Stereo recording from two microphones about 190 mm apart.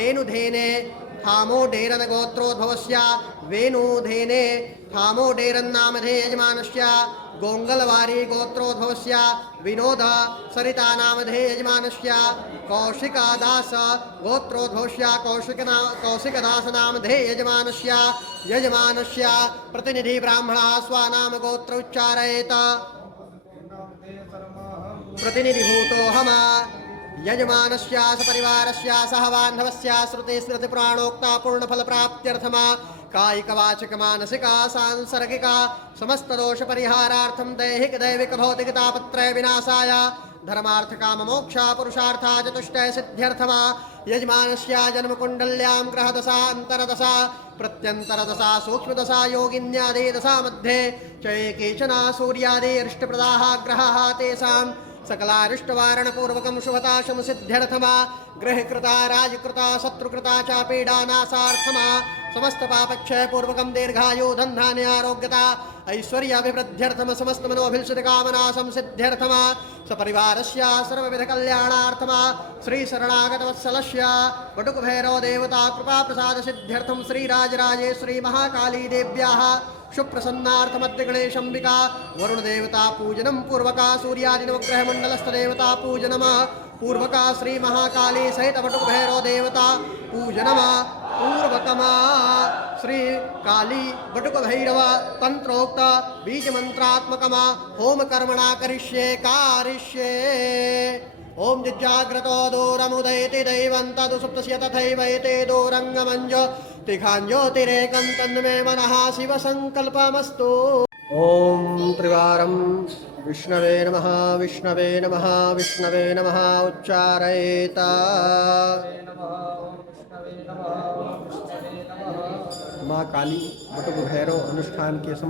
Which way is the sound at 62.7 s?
45° left (ahead or behind).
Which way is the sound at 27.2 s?
50° left (ahead or behind).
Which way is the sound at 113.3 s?
50° left (ahead or behind).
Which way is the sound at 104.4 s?
40° left (ahead or behind).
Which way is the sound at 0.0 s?
50° left (ahead or behind).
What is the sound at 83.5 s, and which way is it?
A man's voice, 50° left (ahead or behind).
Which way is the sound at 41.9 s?
50° left (ahead or behind).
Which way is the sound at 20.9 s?
45° left (ahead or behind).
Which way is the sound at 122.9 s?
50° left (ahead or behind).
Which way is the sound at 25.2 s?
60° left (ahead or behind).